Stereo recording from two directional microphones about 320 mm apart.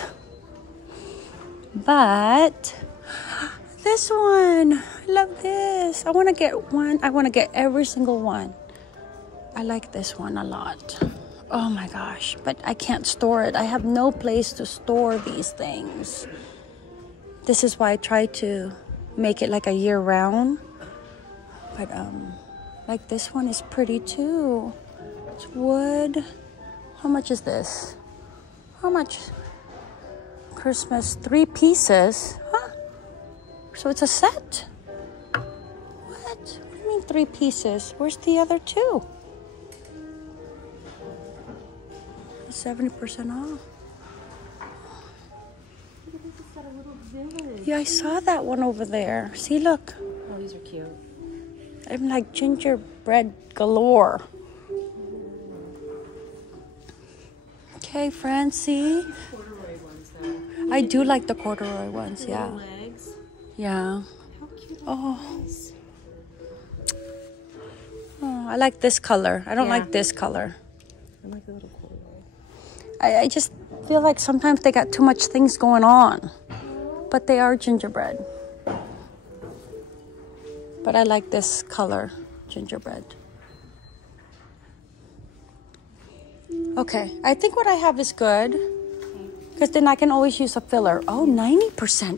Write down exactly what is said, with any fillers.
But this one, I love this. I want to get one. I want to get every single one. I like this one a lot. Oh my gosh, but I can't store it. I have no place to store these things. This is why I try to make it like a year round. But um, like this one is pretty too. It's wood. How much is this? How much? Christmas, three pieces. Huh? So it's a set? What? What do you mean three pieces? Where's the other two? seventy percent off. Got a little village. Yeah, I saw that one over there. See, look. Oh, these are cute. I'm like gingerbread galore. Okay, Francie. Corduroy ones, though. I do like the corduroy ones, yeah. Legs. Yeah. How cute are these? Oh, I like this color. I don't yeah. like this color. I like the little corduroy. I, I just feel like sometimes they got too much things going on. But they are gingerbread. But I like this color, gingerbread. Okay, I think what I have is good. Because then I can always use a filler. Oh, ninety percent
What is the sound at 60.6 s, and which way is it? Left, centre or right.
Speech, centre.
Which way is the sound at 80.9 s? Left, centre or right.
Centre.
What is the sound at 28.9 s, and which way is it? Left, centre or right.
A woman's voice, centre.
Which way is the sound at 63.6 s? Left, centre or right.
Centre.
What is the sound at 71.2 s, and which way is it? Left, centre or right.
Speech, left.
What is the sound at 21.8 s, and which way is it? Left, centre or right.
A woman's voice, centre.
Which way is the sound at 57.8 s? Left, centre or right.
Centre.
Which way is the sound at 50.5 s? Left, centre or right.
Right.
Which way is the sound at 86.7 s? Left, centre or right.
Centre.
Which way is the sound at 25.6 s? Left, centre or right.
Centre.